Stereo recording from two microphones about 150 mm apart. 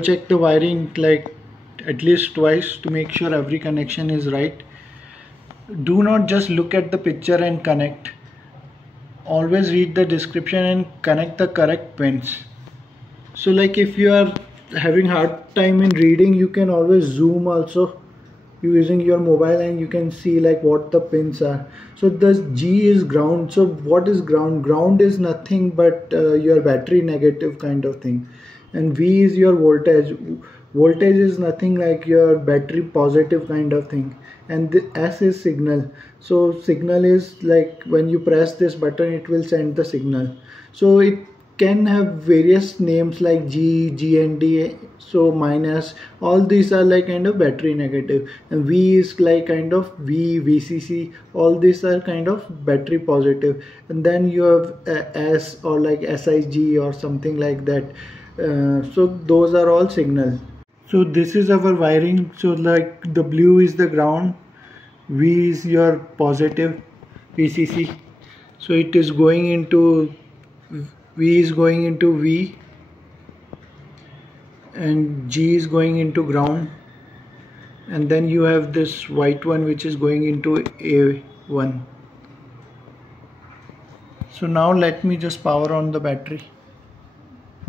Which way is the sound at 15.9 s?
Centre (ahead or behind).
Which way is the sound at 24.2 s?
5° left (ahead or behind).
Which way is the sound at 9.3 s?
10° right (ahead or behind).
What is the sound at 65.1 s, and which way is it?
Speech, 20° right (ahead or behind).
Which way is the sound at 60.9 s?
20° right (ahead or behind).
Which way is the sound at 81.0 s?
5° left (ahead or behind).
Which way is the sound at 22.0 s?
5° right (ahead or behind).